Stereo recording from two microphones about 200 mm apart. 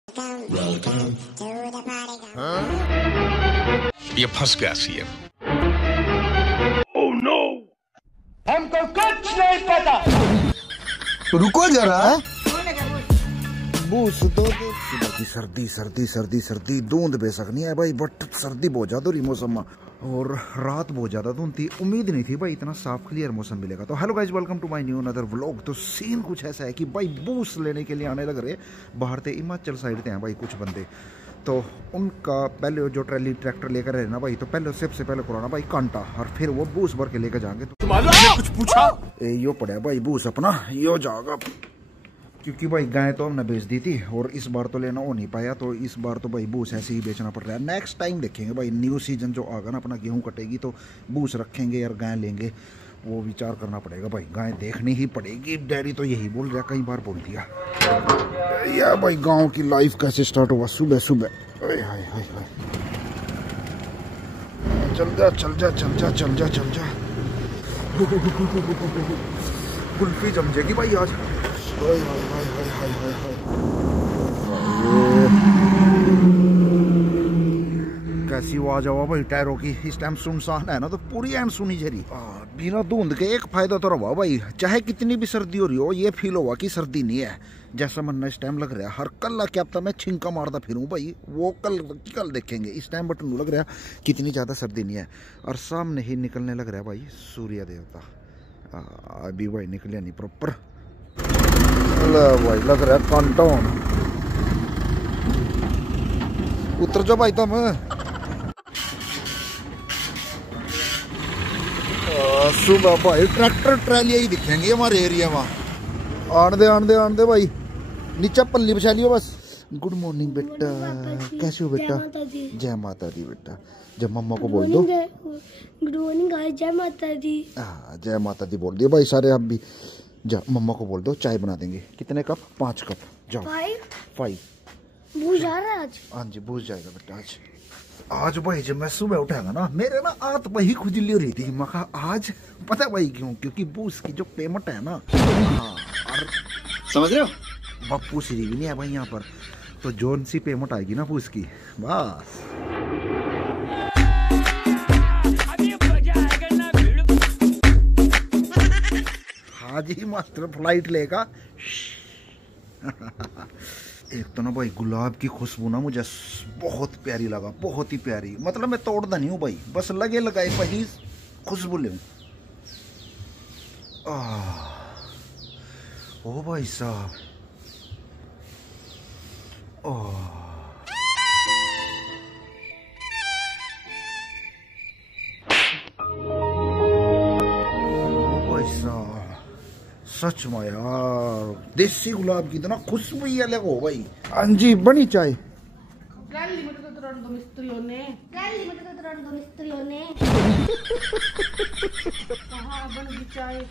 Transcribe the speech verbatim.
Welcome to the party. Huh? ये फंस गया सीएम। Oh no! हमको कुछ नहीं पता। रुको जरा। बूस तो की सर्दी सर्दी सर्दी सर्दी धुंध बेसकनी है भाई, बट सर्दी बहुत ज्यादा रही मौसम में और रात बहुत ज्यादा धुंध थी। उम्मीद नहीं थी भाई इतना साफ क्लियर मौसम मिलेगा। तो hello guys, welcome to my new another vlog. तो सीन कुछ ऐसा है कि भाई बूस लेने के लिए आने लग रहे बाहर थे, हिमाचल साइड थे हैं भाई कुछ बंदे। तो उनका पहले जो ट्रैली ट्रैक्टर लेकर है ना भाई, तो पहले सबसे पहले कराना भाई कांटा और फिर वो बूस भर के लेकर जाएंगे। तो कुछ पूछा ए, यो पड़ा भाई बूस अपना यो जाएगा, क्योंकि भाई गाय तो हमने बेच दी थी और इस बार तो लेना हो नहीं पाया, तो इस बार तो भाई बूस ऐसे ही बेचना पड़ रहा है। नेक्स्ट टाइम देखेंगे भाई, न्यू सीजन जो आगा ना अपना गेहूं कटेगी तो बूस रखेंगे यार गाय लेंगे, वो विचार करना पड़ेगा भाई। गाय देखनी ही पड़ेगी, डैडी तो यही बोल रहा, कई बार बोल दिया यार भाई। गाँव की लाइफ कैसे स्टार्ट हुआ सुबह सुबह। हाय हाय हाय चल जा चल जा चल जा चल जा चल जा। कुल्फी जम जाएगी भाई आज। हाय हाय हाय हाय हाय हाय हाय। कैसी आवाज आवा भाई टायरों की। इस टाइम सुनसान है ना, तो पूरी एंड सुनी जरी। बिना धुंध के एक फायदा तो रहा भाई, चाहे कितनी भी सर्दी हो रही हो ये फील हुआ कि सर्दी नहीं है, जैसा मन इस टाइम लग रहा है। हर कल क्या पता मैं छिंका मारता फिरूं भाई, वो कल कल देखेंगे। इस टाइम बट लग रहा कितनी ज्यादा सर्दी नहीं है। और सामने ही निकलने लग रहा है भाई सूर्य देवता। अभी भाई निकले नहीं प्रॉपर भाई, लग रहा है कांटोन। उतर जाओ भाई तुम। सुबह भाई ट्रैक्टर ट्रैलियां ही दिखेंगे हमारे एरिया में। आन दे आन दे आन दे भाई, नीचे पल्ली बिछा लियो बस। गुड मॉर्निंग बेटा, कैसे हो बेटा? जय माता दी बेटा। जब मम्मा को बोल दो गुड मॉर्निंग गाइस, जय माता दी। हाँ जय माता दी बोल दिया भाई सारे। आप भी जा, मम्मा को बोल दो चाय बना देंगे। कितने कप? पाँच कप। जाओ फाइव। भूस जा रहा है आज? हाँ जी भूस जाएगा बेटा आज। आज भाई जब मैं सुबह उठाऊंगा ना, मेरे ना आंत वही खुजली हो रही थी। मैं कहा आज पता भाई क्यों, क्योंकि बूस की जो पेमेंट है ना, हाँ, और समझ रहे हो बापू श्री भी नहीं है भाई यहाँ पर, तो जोन सी पेमेंट आएगी ना बूस की बस। हाँ जी मास्टर फ्लाइट लेगा। एक तो ना भाई गुलाब की खुशबू ना मुझे बहुत प्यारी लगा, बहुत ही प्यारी। मतलब मैं तोड़ता नहीं हूँ भाई, बस लगे लगाए वही खुशबू ले। ओ भाई साहब, सच में यार देसी गुलाब की इतना खुशबू ही अलग हो भाई। हाँ जी बनी चाय।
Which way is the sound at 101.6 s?
5° left (ahead or behind).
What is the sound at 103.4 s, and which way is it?
Speech, 10° right (ahead or behind).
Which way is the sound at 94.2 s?
15° left (ahead or behind).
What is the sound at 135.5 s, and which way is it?
A woman's voice, 20° left (ahead or behind).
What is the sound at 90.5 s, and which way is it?
Speech, centre (ahead or behind).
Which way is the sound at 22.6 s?
5° left (ahead or behind).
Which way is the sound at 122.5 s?
20° left (ahead or behind).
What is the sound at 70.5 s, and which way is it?
Speech, 10° left (ahead or behind).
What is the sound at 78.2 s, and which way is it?
Speech, 10° left (ahead or behind).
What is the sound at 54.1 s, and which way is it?
Speech, 10° left (ahead or behind).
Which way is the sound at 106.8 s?
Centre (ahead or behind).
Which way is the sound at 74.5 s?
25° right (ahead or behind).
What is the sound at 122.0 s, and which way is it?
Speech, 30° left (ahead or behind).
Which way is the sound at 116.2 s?
15° left (ahead or behind).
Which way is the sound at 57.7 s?
15° left (ahead or behind).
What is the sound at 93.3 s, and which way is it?
Speech, 50° left (ahead or behind).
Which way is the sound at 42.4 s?
10° left (ahead or behind).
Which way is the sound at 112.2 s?
30° left (ahead or behind).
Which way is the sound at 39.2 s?
10° left (ahead or behind).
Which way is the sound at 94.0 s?
35° left (ahead or behind).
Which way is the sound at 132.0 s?
5° left (ahead or behind).